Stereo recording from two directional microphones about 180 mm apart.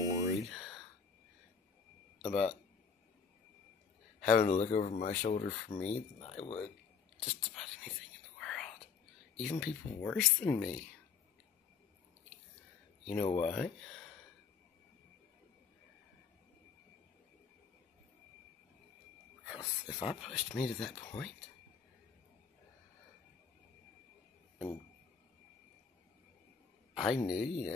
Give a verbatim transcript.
worried about having to look over my shoulder for me than I would just about anything in the world. Even people worse than me. You know why? Because if I pushed me to that point, and I knew, you know,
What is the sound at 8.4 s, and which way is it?
Whispering, 5° left (ahead or behind).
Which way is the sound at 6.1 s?
35° left (ahead or behind).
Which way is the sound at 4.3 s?
40° left (ahead or behind).